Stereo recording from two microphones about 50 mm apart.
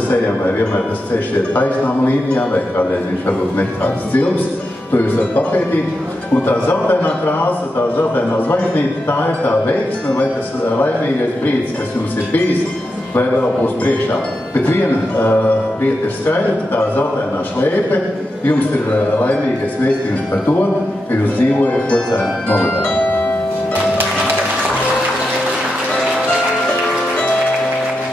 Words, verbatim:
Ceļam, vai vienmēr tas ceļš ir taisnām līnijām, vai kādreiz viņš varbūt ne tāds cilps, to jūs varat papētīt. Un tā zeltainā krāsa, tā zeltainā zvaigznīte, tā ir tā veiksme, vai tas laimīgais brīdis, kas jums ir bijis, vai vēl būs priekšā. Bet viena uh, lieta ir skaidra, tā zeltainā šleipe, jums ir uh, laimīgais vēstījums par to, ka jūs dzīvojat Locēnu novadā.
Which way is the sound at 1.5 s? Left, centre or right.
Left.